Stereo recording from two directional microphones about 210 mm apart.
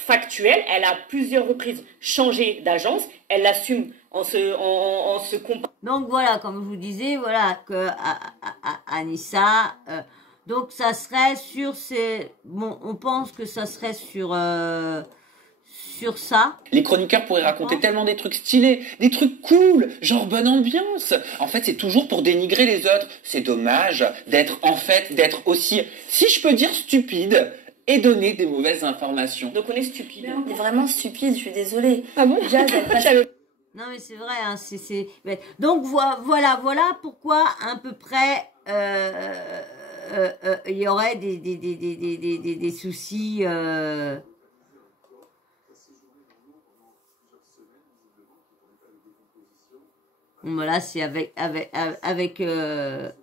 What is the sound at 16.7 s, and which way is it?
Speech, 35° right (ahead or behind).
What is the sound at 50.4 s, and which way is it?
Speech, centre (ahead or behind).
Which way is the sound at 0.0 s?
35° right (ahead or behind).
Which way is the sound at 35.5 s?
Centre (ahead or behind).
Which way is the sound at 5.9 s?
5° left (ahead or behind).